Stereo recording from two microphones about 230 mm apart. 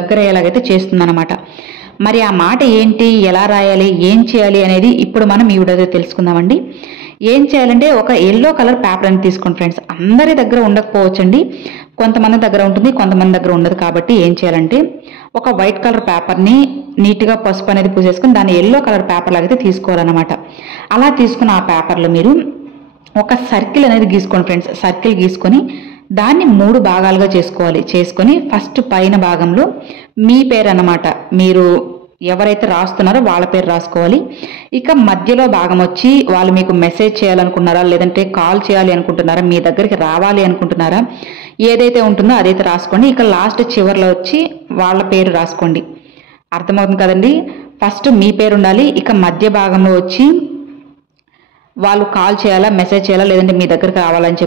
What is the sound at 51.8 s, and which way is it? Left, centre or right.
A woman's voice, right.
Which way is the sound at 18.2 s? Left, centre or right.
Right.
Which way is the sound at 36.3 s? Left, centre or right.
Right.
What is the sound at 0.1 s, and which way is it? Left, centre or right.
A woman's voice, right.